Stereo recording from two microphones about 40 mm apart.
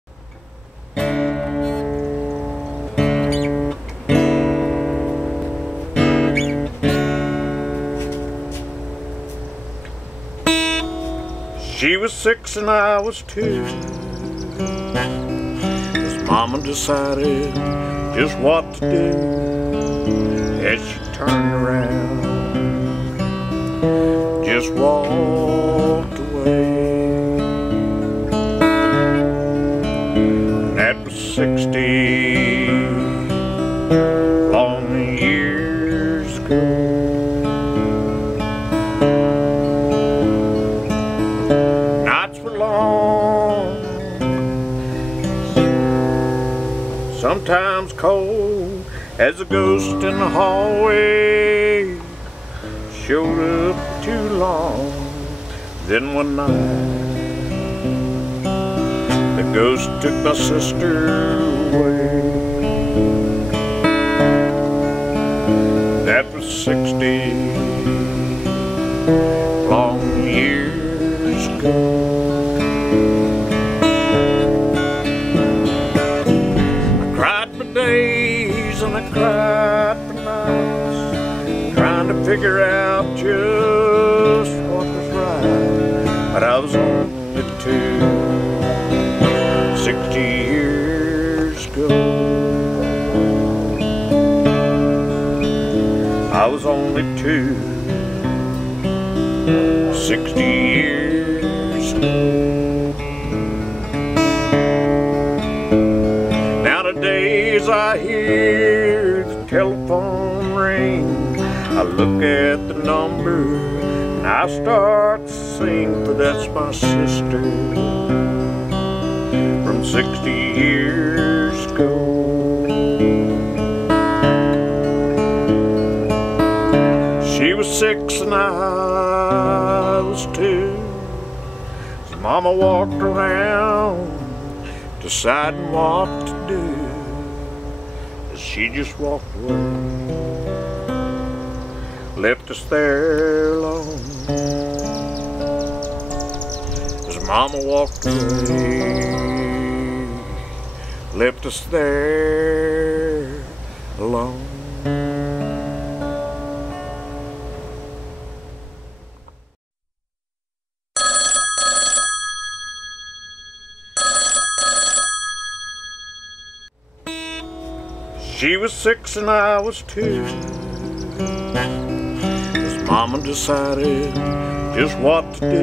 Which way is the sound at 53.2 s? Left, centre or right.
Centre.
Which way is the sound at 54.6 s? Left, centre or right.
Centre.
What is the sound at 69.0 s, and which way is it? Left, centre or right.
Music, centre.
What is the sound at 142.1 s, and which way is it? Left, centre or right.
Speech, centre.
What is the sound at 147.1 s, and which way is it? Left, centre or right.
Speech, centre.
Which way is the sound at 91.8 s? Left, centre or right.
Centre.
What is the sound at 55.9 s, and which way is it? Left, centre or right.
Music, centre.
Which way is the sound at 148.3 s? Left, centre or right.
Centre.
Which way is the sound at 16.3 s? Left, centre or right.
Centre.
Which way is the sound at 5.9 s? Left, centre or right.
Centre.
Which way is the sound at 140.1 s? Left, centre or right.
Centre.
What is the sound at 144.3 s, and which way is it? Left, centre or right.
Music, left.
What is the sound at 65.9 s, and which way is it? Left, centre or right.
Music, centre.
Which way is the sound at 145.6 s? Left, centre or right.
Left.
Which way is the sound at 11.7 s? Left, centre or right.
Centre.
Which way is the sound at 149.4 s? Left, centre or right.
Centre.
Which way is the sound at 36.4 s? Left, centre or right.
Centre.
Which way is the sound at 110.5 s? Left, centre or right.
Centre.